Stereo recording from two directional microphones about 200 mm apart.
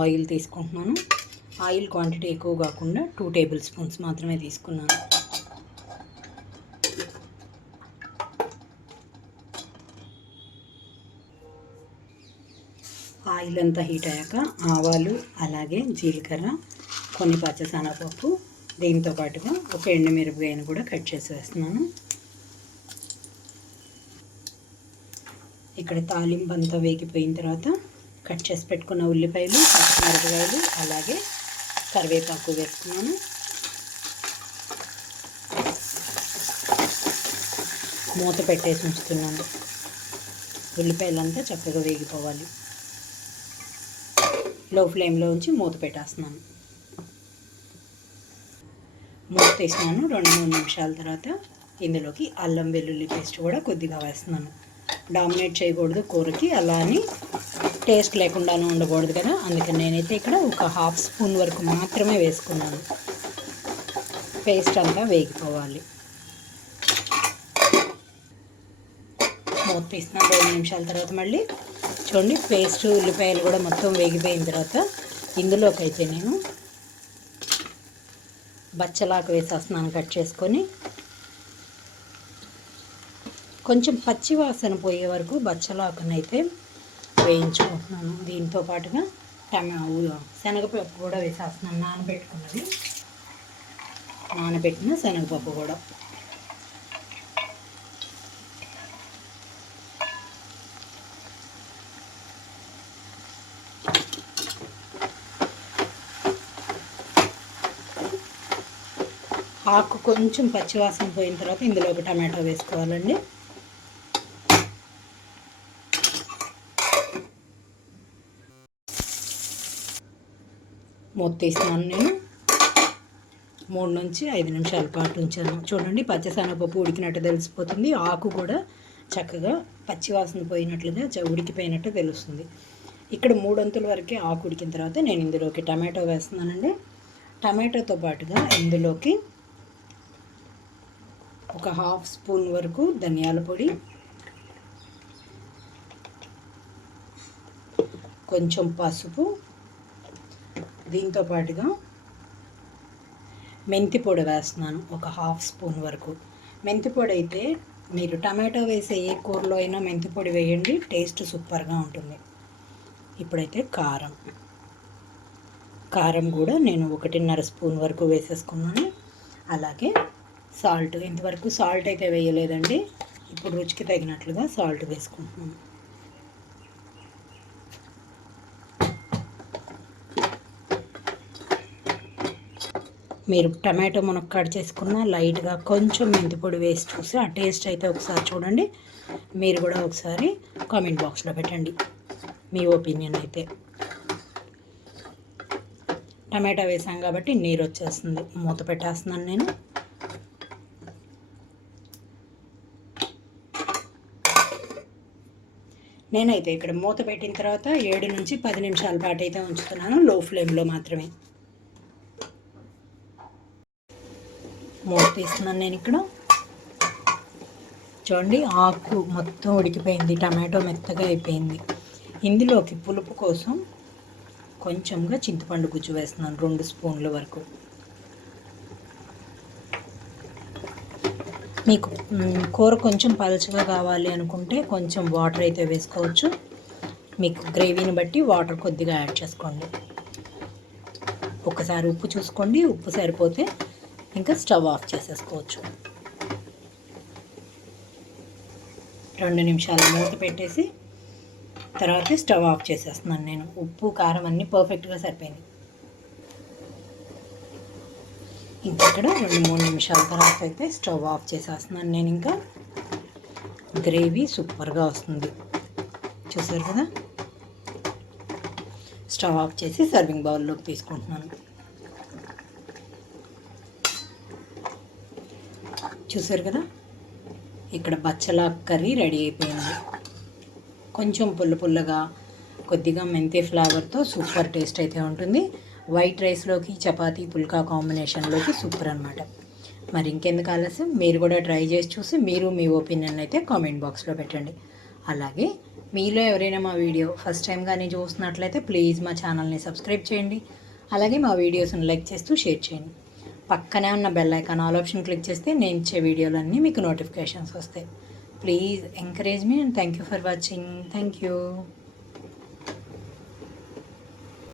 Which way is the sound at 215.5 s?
30° left (ahead or behind).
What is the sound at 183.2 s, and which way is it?
Speech, 30° left (ahead or behind).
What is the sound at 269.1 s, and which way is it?
Speech, 25° left (ahead or behind).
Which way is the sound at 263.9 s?
30° left (ahead or behind).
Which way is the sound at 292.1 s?
20° left (ahead or behind).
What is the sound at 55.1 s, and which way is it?
Speech, 40° left (ahead or behind).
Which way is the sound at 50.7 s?
35° left (ahead or behind).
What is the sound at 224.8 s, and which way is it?
Speech, 30° left (ahead or behind).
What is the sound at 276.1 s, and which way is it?
A woman's voice, 30° left (ahead or behind).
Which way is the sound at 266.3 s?
30° left (ahead or behind).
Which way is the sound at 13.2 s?
40° left (ahead or behind).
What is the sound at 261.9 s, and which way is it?
Speech, 35° left (ahead or behind).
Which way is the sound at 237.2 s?
25° left (ahead or behind).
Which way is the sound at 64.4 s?
35° left (ahead or behind).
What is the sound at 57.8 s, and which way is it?
Speech, 35° left (ahead or behind).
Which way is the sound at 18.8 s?
55° left (ahead or behind).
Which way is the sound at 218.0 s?
35° left (ahead or behind).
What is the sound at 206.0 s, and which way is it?
Speech, 35° left (ahead or behind).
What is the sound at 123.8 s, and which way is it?
Speech, 30° left (ahead or behind).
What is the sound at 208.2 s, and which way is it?
Speech, 30° left (ahead or behind).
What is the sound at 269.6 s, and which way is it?
A woman's voice, 30° left (ahead or behind).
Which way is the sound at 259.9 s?
20° left (ahead or behind).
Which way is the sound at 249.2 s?
35° left (ahead or behind).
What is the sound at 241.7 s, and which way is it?
Speech, 25° left (ahead or behind).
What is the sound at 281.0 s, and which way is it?
A woman's voice, 30° left (ahead or behind).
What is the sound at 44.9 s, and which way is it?
Speech, 40° left (ahead or behind).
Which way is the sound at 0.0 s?
35° left (ahead or behind).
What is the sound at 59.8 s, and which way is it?
Speech, 30° left (ahead or behind).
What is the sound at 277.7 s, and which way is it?
A woman's voice, 35° left (ahead or behind).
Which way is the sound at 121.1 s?
35° left (ahead or behind).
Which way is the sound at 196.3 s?
30° left (ahead or behind).